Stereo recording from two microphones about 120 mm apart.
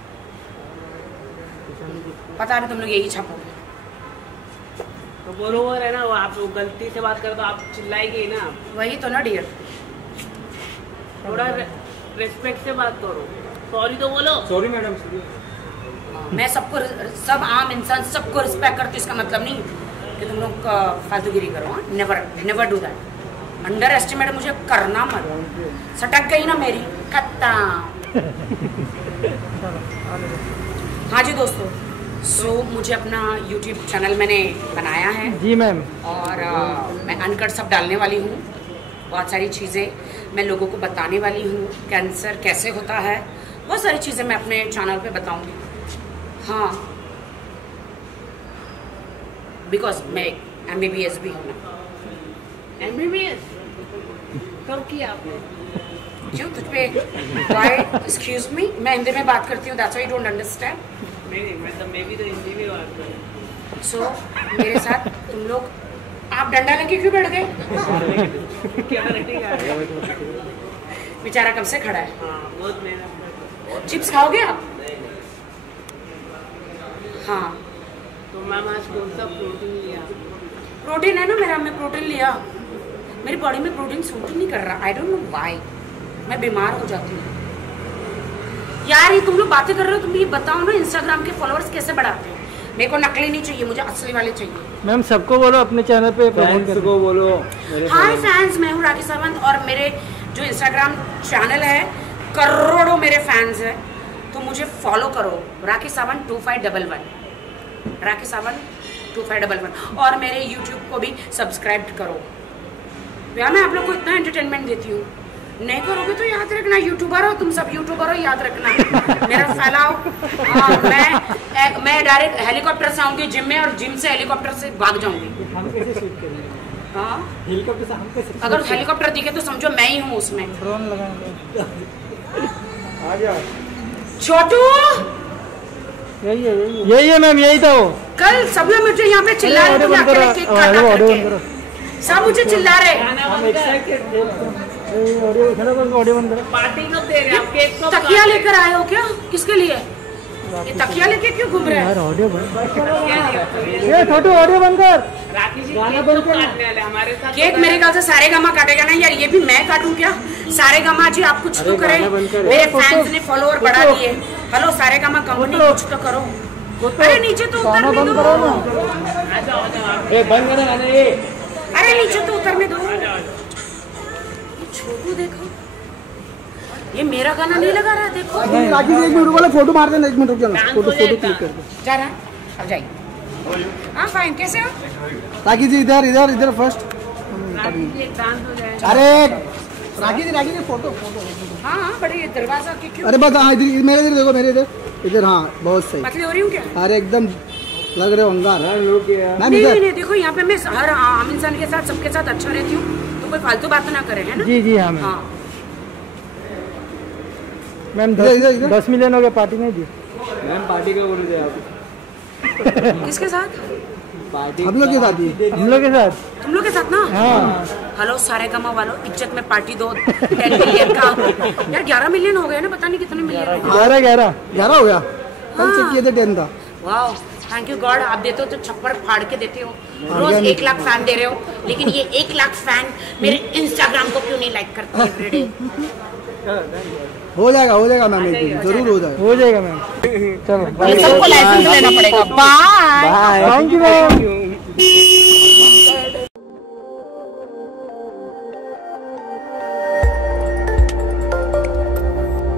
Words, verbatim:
पता नहीं तुम लोग यही छापोगे तो बरोबर है ना। वो आप लोग गलती से बात कर तो आप चिल्लाएंगे ना। वही तो ना डियर, थोड़ा रेस्पेक्ट से बात करो। सॉरी तो बोलो। Sorry madam. मैं सबको, सब आम इंसान सबको रिस्पेक्ट करती हूँ, इसका मतलब नहीं कि तुम लोग फालतूगिरी करो। Never never do that. Under estimate मुझे करना मत। सटक गई ना मेरी, खत्म। हाँ जी दोस्तों, सो so, मुझे अपना यूट्यूब चैनल मैंने बनाया है जी मैम, और आ, मैं अनकट सब डालने वाली हूँ। बहुत सारी चीज़ें मैं लोगों को बताने वाली हूँ। कैंसर कैसे होता है, बहुत सारी चीज़ें मैं अपने चैनल पे बताऊँगी। हाँ, बिकॉज मैं एम बी बी एस भी हूँ ना। एम बी बी एस कब किया आपने? क्यों तुझ पे? एक्सक्यूज मी, मैं हिंदी में बात करती हूँ, that's why you don't understand. नहीं, मतलब मैं भी तो हिंदी में बात कर रही हूँ। सो मेरे साथ तुम लोग, आप डंडा लेके क्यों बैठ गए? क्या बेचारा कब से खड़ा है। हाँ, बहुत मेहनत। चिप्स खाओगे आप? हाँ, तो मैम आज कौन सा प्रोटीन लिया? प्रोटीन है ना मेरा, मैं प्रोटीन लिया। मेरी बॉडी में प्रोटीन सूट नहीं कर रहा, आई डोंट नो व्हाई। मैं बीमार हो जाती हूँ यार। ये तुम लोग बातें कर रहे हो, तुम ये बताओ ना इंस्टाग्राम के फॉलोअर्स कैसे बढ़ाते हो? मेरे को नकली नहीं चाहिए, मुझे असली वाले चाहिए। मैम सबको बोलो अपने चैनल पे प्रमोट को बोलो। हाय फैंस, मैं हूँ राखी सावंत और मेरे जो इंस्टाग्राम चैनल है, करोड़ों मेरे फैंस हैं, तो मुझे फॉलो करो। Rakhi Sawant to five double one, Rakhi Sawant to five double one. और मेरे यूट्यूब को भी सब्सक्राइब करो। यार मैं आप लोग को इतना एंटरटेनमेंट देती हूँ, नहीं करोगे तो याद रखना, यूट्यूबर हो तुम सब, यूट्यूबर हो याद रखना। मेरा फैलाओ। हाँ, मैं मैं डायरेक्ट हेलीकॉप्टर से आऊंगी जिम में, और जिम से हेलीकॉप्टर से भाग जाऊंगी। हम कैसे शूट करेंगे? हाँ, हेलीकॉप्टर से हम कैसे? अगर हेलीकॉप्टर दिखे तो समझो मैं ही हूँ उसमें। ड्रोन लगाएंगे। आ गया छोटू। यही है, यही है मैम, यही तो। कल सब लोग मुझे यहाँ पे चिल्ला रहे, तुम अकेले केक काटा करके। सब मुझे चिल्ला रहे। पार्टी कब दे रहे आप? केक कब? तकिया लेकर आए हो क्या? किसके लिए ये तकिया लेके क्यों घूम रहे हैं? ऑडियो बंद ये छोटू, ऑडियो बंद कर। राखी जी केक कब काटने वाले हमारे साथ? केक मेरे ख्याल से सारे गामा काटेगा ना यार, ये भी मैं काटूं क्या? सारे गामा जी आप कुछ तो करें, मेरे फैंस ने फॉलोअर बढ़ा दिए। हेलो सारे गामा कंपनी, कुछ तो करो। अरे नीचे तो उतरने दो। अरे नीचे तो उतरने दो। छोटू देखो, ये मेरा गाना नहीं लगा रहा। देखो राखी जी, एक मिनट वाला फोटो मार देना, एक मिनट रुक जाना, फोटो फोटो क्लिक कर दे। जा रहा है, अब जाइए। हाँ फाइन, कैसे हो राखी जी? इधर इधर इधर फर्स्ट। अरे राखी जी, राखी जी फोटो फोटो। हाँ बड़ी दरवाजा की क्यों? अरे बस हाँ, इधर मेरे इधर देखो, मेरे इधर इधर। हाँ बहुत सही। पतली हो रही हूँ क्या? अरे एकदम लग रहे हो अंगार। नहीं नहीं, देखो यहाँ पे मैं हर आम इंसान के साथ, सबके साथ अच्छा रहती हूँ, कोई फालतू बात ना करे, है ना? जी जी हाँ मैम। मैम दस मिलियन हो गया, पार्टी नहीं दी मैम। पार्टी का बोल रहे आप? किसके साथ? पार्टी हम लोग के साथ ही। हम लोग के साथ? तुम लोग के साथ ना? हाँ। हेलो सारे कमा वालों, इज्जत में पार्टी दो। टेन मिलियन का यार, ग्यारह मिलियन हो गया ना, पता नहीं कितने मिलियन। ग्यारह ग्यारह ग्यारह हो गया। कल चेक किए थे, टेन था। वाह, थैंक यू गॉड। आप देते हो तो छप्पर फाड़ के देते हो। रोज एक लाख फैन दे रहे हो, लेकिन ये एक लाख फैन मेरे इंस्टाग्राम को क्यों नहीं लाइक करते एवरीडे? हो जाएगा, हो जाएगा मैम, जरूर हो जाएगा, हो जाएगा मैम। चलो सबको लाइसेंस लेना पड़ेगा। Bye, thank you ma'am.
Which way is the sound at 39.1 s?
5° right (ahead or behind).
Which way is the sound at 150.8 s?
Centre (ahead or behind).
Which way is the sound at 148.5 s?
Centre (ahead or behind).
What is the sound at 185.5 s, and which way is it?
A man's voice, 35° right (ahead or behind).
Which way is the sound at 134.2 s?
5° left (ahead or behind).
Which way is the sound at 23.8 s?
Centre (ahead or behind).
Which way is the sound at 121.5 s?
Centre (ahead or behind).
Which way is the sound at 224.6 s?
50° left (ahead or behind).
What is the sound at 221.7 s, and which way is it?
A woman's voice, 5° right (ahead or behind).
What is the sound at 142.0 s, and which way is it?
A woman's voice, centre (ahead or behind).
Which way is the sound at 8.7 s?
Centre (ahead or behind).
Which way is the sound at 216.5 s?
5° right (ahead or behind).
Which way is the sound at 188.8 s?
30° right (ahead or behind).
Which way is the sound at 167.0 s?
5° right (ahead or behind).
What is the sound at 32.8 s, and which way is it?
A woman's voice, 5° right (ahead or behind).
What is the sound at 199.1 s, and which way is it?
A man's voice, 45° left (ahead or behind).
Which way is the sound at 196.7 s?
55° left (ahead or behind).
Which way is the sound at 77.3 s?
Centre (ahead or behind).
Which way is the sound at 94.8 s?
50° right (ahead or behind).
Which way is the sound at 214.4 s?
60° left (ahead or behind).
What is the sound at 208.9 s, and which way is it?
Speech, 35° right (ahead or behind).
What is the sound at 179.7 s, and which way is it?
A man's voice, 30° right (ahead or behind).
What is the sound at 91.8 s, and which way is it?
A woman's voice, centre (ahead or behind).